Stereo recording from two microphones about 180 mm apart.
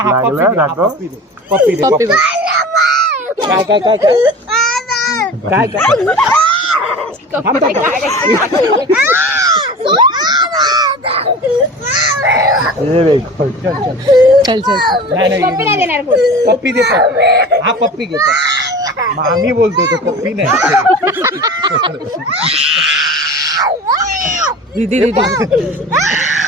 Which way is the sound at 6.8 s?
Centre (ahead or behind).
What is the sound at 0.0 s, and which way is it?
Speech, 15° right (ahead or behind).